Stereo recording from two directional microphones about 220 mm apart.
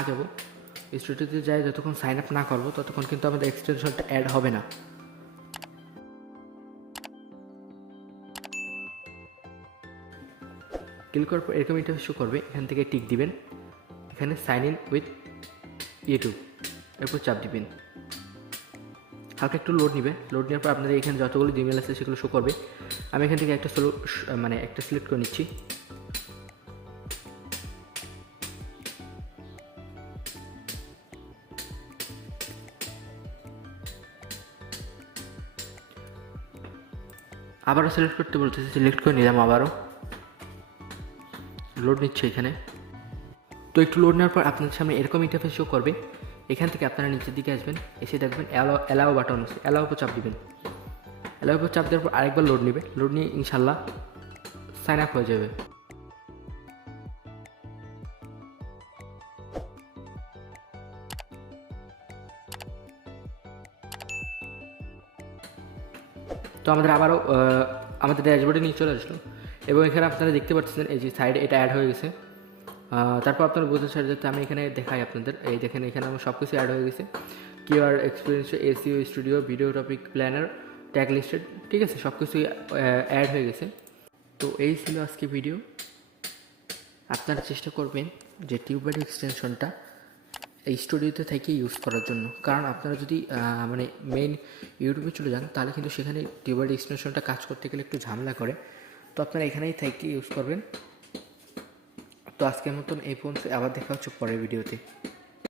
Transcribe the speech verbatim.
যাব স্টুডিওতে যাই যতক্ষণ সাইন আপ না করবো ততক্ষণ কিন্তু আমাদের এক্সটেনশনটা অ্যাড হবে না। ক্লিক করার পর এরকম ইন্টারফেস শো করবে, এখান থেকে টিক দিবেন, এখানে সাইন ইন উইথ ইউটিউব এরপর চাপ দিবেন। হালকা একটু লোড নিবে, লোড নেওয়ার পর আপনাদের এখানে যতগুলো জিমেল আছে সেগুলো শো করবে। আমি এখান থেকে একটা সোলো মানে একটা সিলেক্ট করে নিচ্ছি। আবারও সিলেক্ট করতে বলতেছি, সিলেক্ট করে নিলাম, আবারও লোড নিচ্ছে এখানে। তো একটু লোড নেওয়ার পর আপনাদের সামনে এরকম ইন্টারফেস শো করবে। এখান থেকে আপনারা নিচের দিকে আসবেন, এসে দেখবেন অ্যালাও অ্যালাও বাটন আছে, অ্যালাও উপর চাপ দিবেন। অ্যালাও উপর চাপ দেওয়ার পর আরেকবার লোড নেবে, লোড নিয়ে ইনশাল্লাহ সাইন আপ হয়ে যাবে। তো আমাদের আবারও আমাদের ড্যাশবোর্ডে নিয়ে চলে আসলো এবং এখানে আপনারা দেখতে পাচ্ছেন এই যে সাইডে এটা অ্যাড হয়ে গেছে। তারপর আপনারা বুঝতে চাই যাতে আমি এখানে দেখাই আপনাদের, এই দেখেন এখানে আমার সব কিছু অ্যাড হয়ে গেছে। Keyword experience, SEO studio, video topic planner, tag listed, ঠিক আছে, সব কিছুই অ্যাড হয়ে গেছে। তো এই ছিল আজকে ভিডিও। আপনারা চেষ্টা করবেন যে টিউবলাইট এক্সটেনশনটা এই স্টুডিওতে থেকে ইউজ করার জন্য, কারণ আপনারা যদি মানে মেইন ইউটিউবে চলে যান তাহলে কিন্তু সেখানে টিউবলাইট এক্সটেনশনটা কাজ করতে গেলে একটু ঝামেলা করে। তো আপনারা এখানেই থেকে ইউজ করবেন। তো আজকের মতন এই পর্যন্ত, আবার দেখা হচ্ছে পরের ভিডিওতে।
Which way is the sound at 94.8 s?
40° right (ahead or behind).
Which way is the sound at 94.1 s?
Centre (ahead or behind).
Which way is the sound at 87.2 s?
40° right (ahead or behind).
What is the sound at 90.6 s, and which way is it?
Speech, 40° right (ahead or behind).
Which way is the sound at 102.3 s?
10° right (ahead or behind).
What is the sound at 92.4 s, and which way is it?
Speech, 40° right (ahead or behind).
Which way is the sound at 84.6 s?
40° right (ahead or behind).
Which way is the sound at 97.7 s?
20° right (ahead or behind).